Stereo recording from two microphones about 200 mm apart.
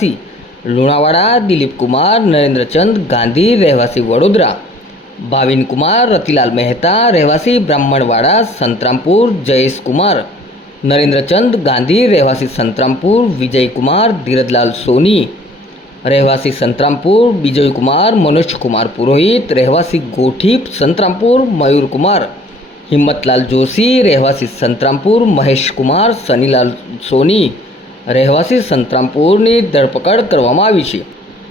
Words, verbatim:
લુણાવાડા દિલીપ કુમાર નરેન્દ્રચંદ ગાંધી રહેવાસી વડોદરા, ભાવિન કુમાર રતિલાલ મહેતા રહેવાસી બ્રાહ્મણવાડા સંતરામપુર, જયેશ કુમાર નરેન્દ્રચંદ ગાંધી રહેવાસી સંતરામપુર, વિજય કુમાર ધીરજલાલ સોની રહેવાસી સંતરામપુર, બિજય કુમાર મનોજ કુમાર પુરોહિત રહેવાસી ગોઠી સંતરામપુર, મયુર કુમાર હિંમતલાલ જોશી રહેવાસી સંતરામપુર, મહેશ કુમાર સનીલાલ સોની રહેવાસી સંતરામપુરની ધરપકડ કરવામાં આવી છે।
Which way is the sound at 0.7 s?
35° left (ahead or behind).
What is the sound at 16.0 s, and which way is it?
Speech, 30° left (ahead or behind).